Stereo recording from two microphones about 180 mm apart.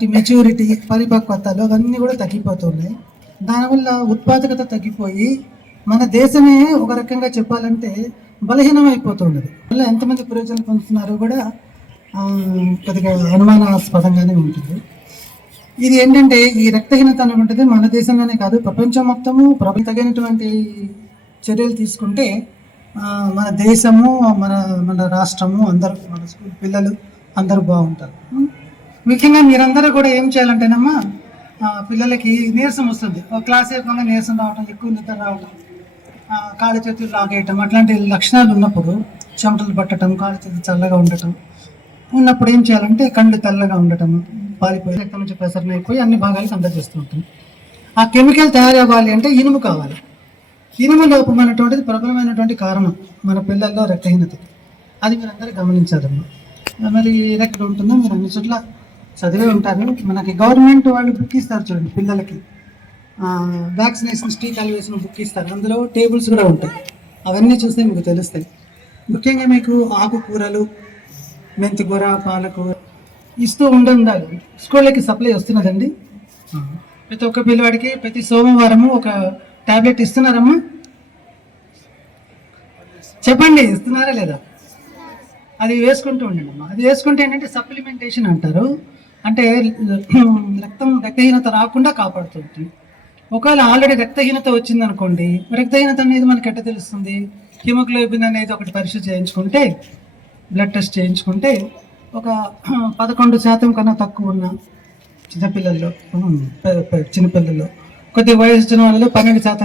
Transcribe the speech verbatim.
ఈ మెచ్యూరిటీ, పరిపక్వతలు అవన్నీ కూడా తగ్గిపోతున్నాయి. దానివల్ల ఉత్పాదకత తగ్గిపోయి మన దేశమే ఒక రకంగా చెప్పాలంటే బలహీనం అయిపోతున్నది. వల్ల ఎంతమంది ప్రయోజనాలు పొందుతున్నారో కూడా కొద్దిగా అనుమానాస్పదంగానే ఉంటుంది. ఇది ఏంటంటే ఈ రక్తహీనత అనుకుంటుంది మన దేశంలోనే కాదు ప్రపంచం మొత్తము ప్రభుత్వం తగినటువంటి చర్యలు తీసుకుంటే మన దేశము, మన మన రాష్ట్రము, అందరూ మన స్కూల్ పిల్లలు అందరూ బాగుంటారు. ముఖ్యంగా మీరందరూ కూడా ఏం చేయాలంటేనమ్మా, పిల్లలకి నీరసం వస్తుంది, ఒక క్లాస్ అయిపోయినా నీరసం రావటం, ఎక్కువ నిద్ర రావటం, కాళ్ళ చేతులు లాగేయటం, అట్లాంటి లక్షణాలు ఉన్నప్పుడు చెమటలు పట్టడం, కాళ్ళ చేతులు చల్లగా ఉండటం ఉన్నప్పుడు ఏం చేయాలంటే కళ్ళు తెల్లగా ఉండటం, పాలిపోయి రక్తం నుంచి ప్రసరణ అయిపోయి అన్ని భాగాలకు అందజేస్తూ ఉంటుంది. ఆ కెమికల్ తయారవ్వాలి అంటే ఇనుము కావాలి. ఇనుము లోపం అనేటువంటిది ప్రబలమైనటువంటి కారణం మన పిల్లల్లో రక్తహీనత. అది మీరు అందరూ గమనించారమ్మా. మరి ఎక్కడ ఉంటుందో మీరు అన్ని చోట్ల చదివే ఉంటారు. మనకి గవర్నమెంట్ వాళ్ళు బుక్ ఇస్తారు చూడండి, పిల్లలకి వ్యాక్సినేషన్స్ టీకాలు వేసిన బుక్ ఇస్తారు. అందులో టేబుల్స్ కూడా ఉంటాయి. అవన్నీ చూస్తే మీకు తెలుస్తాయి. ముఖ్యంగా మీకు ఆకుకూరలు, మెంతికూర, పాలకూర ఇస్తూ ఉండి ఉండాలి. స్కూళ్ళకి సప్లై వస్తున్నదండి. ప్రతి ఒక్క పిల్లవాడికి ప్రతి సోమవారము ఒక ట్యాబ్లెట్ ఇస్తున్నారమ్మా? చెప్పండి, ఇస్తున్నారా లేదా? అది వేసుకుంటూ ఉండండి అమ్మా. అది వేసుకుంటే ఏంటంటే సప్లిమెంటేషన్ అంటారు. అంటే రక్తం రక్తహీనత రాకుండా కాపాడుతుంది. ఒకవేళ ఆల్రెడీ రక్తహీనత వచ్చింది అనుకోండి, రక్తహీనత అనేది మనకి ఎట్ట తెలుస్తుంది? హిమోగ్లోబిన్ అనేది ఒకటి పరీక్ష చేయించుకుంటే, బ్లడ్ టెస్ట్ చేయించుకుంటే ఒక పదకొండు శాతం కన్నా తక్కువ ఉన్న చిన్నపిల్లల్లో చిన్నపిల్లల్లో కొద్దిగా వయసు వచ్చిన వాళ్ళలో పన్నెండు శాతం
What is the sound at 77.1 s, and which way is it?
Speech, 40° right (ahead or behind).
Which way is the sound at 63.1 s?
10° left (ahead or behind).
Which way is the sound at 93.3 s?
40° right (ahead or behind).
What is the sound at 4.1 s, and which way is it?
Speech, 50° right (ahead or behind).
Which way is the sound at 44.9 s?
20° right (ahead or behind).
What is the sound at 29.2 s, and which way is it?
Speech, 45° right (ahead or behind).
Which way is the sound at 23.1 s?
15° right (ahead or behind).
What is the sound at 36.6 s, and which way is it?
Speech, 40° right (ahead or behind).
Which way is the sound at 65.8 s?
40° left (ahead or behind).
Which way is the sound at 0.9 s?
35° right (ahead or behind).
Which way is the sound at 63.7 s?
15° left (ahead or behind).